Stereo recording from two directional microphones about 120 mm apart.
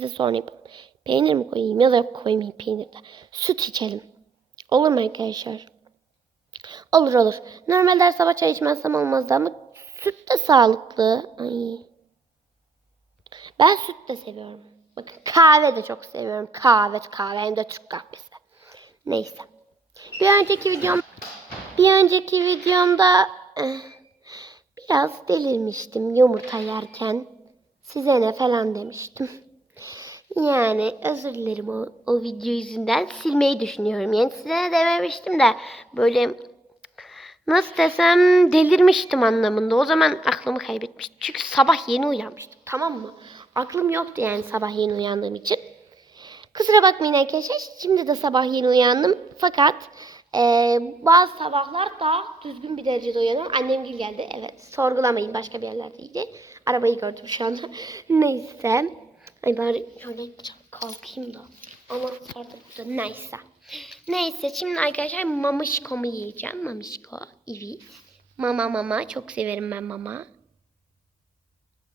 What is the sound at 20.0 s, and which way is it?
A woman's voice, 25° right (ahead or behind).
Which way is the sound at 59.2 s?
20° right (ahead or behind).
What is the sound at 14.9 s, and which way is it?
A woman's voice, 30° right (ahead or behind).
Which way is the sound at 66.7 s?
30° left (ahead or behind).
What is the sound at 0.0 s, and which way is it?
A woman's voice, 40° right (ahead or behind).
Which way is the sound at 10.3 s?
35° right (ahead or behind).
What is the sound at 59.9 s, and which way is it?
A child's voice, 15° left (ahead or behind).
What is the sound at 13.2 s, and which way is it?
A woman's voice, 40° right (ahead or behind).